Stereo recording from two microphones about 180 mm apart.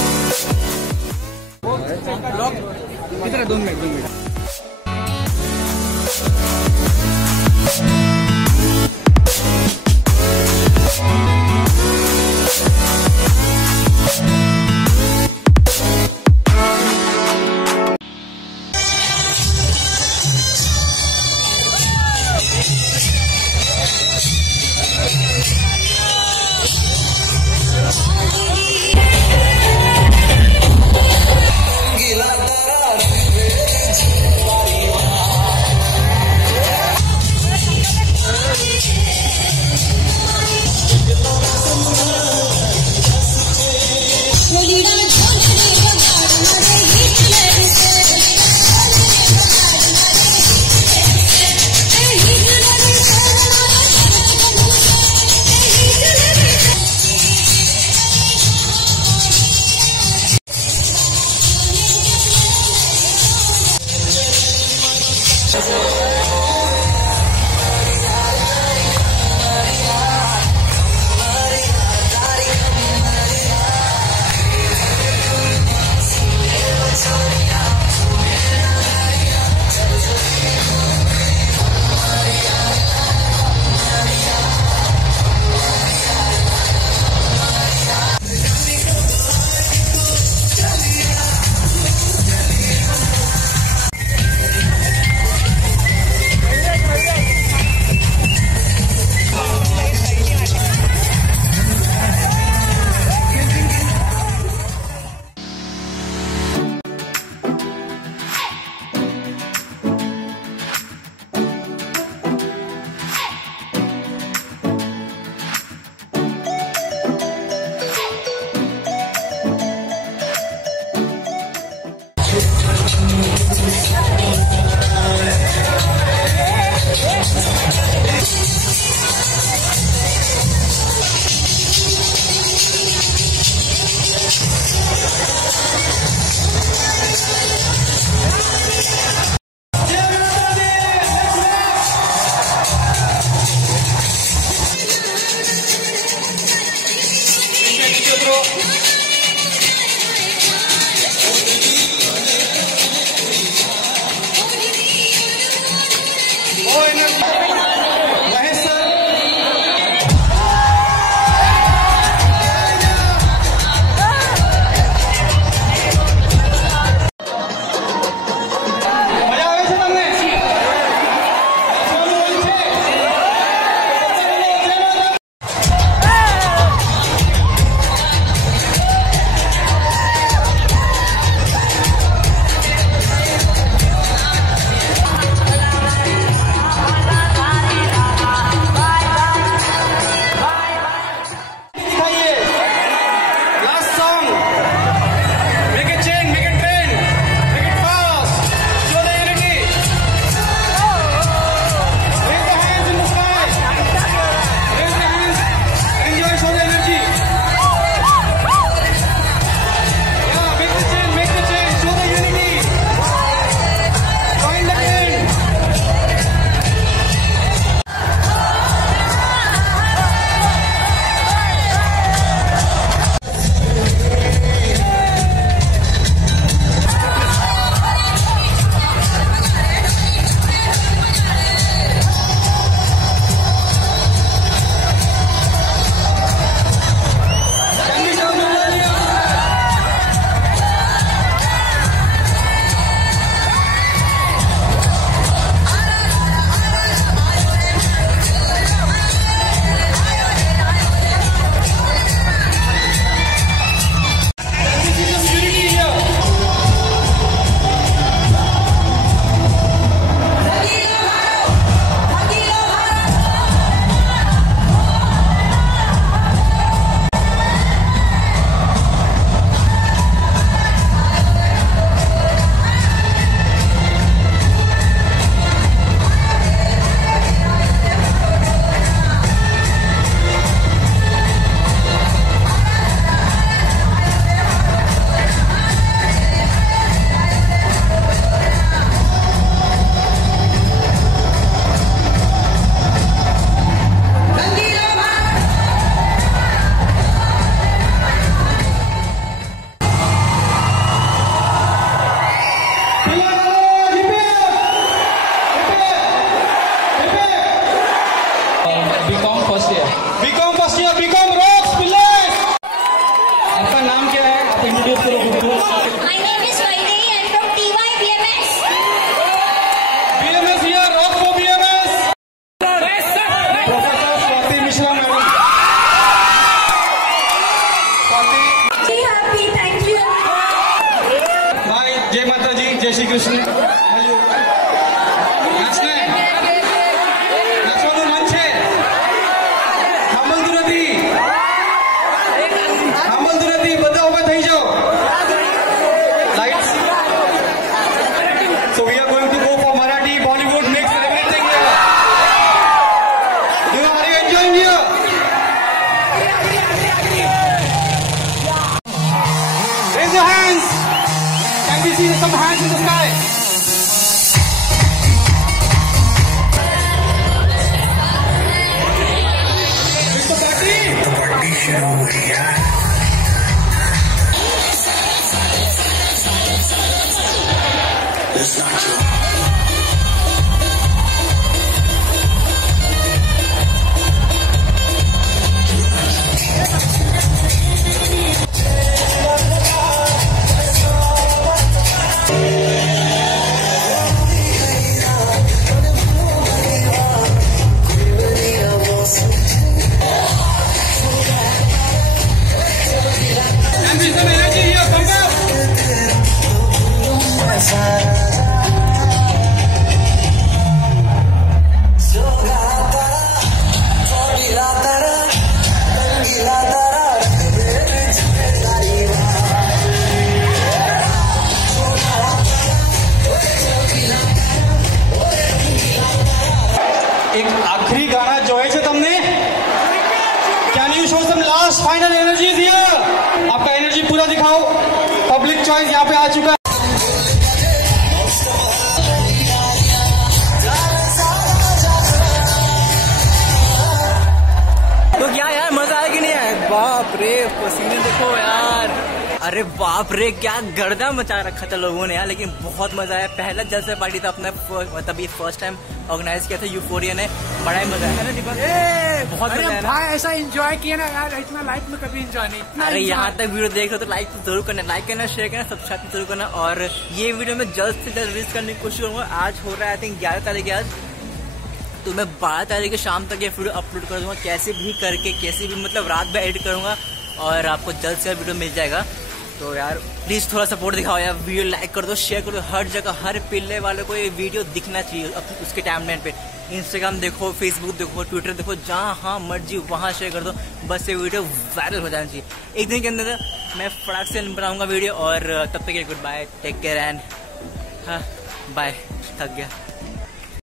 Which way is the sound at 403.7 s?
65° left (ahead or behind).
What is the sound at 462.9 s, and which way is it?
Speech, 10° left (ahead or behind).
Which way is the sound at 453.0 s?
10° left (ahead or behind).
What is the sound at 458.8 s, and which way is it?
Speech, 20° right (ahead or behind).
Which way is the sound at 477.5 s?
Centre (ahead or behind).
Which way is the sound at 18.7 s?
10° left (ahead or behind).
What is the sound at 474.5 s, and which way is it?
Speech, centre (ahead or behind).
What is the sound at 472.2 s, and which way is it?
Speech, centre (ahead or behind).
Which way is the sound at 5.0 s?
Centre (ahead or behind).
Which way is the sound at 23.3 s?
55° left (ahead or behind).